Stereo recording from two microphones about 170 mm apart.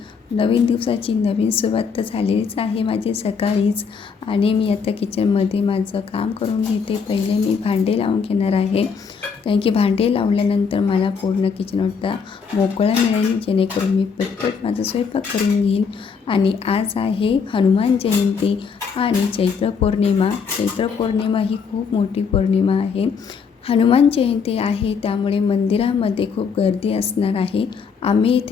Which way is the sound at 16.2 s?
30° left (ahead or behind).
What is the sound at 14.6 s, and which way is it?
A woman's voice, 35° left (ahead or behind).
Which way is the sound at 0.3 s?
30° left (ahead or behind).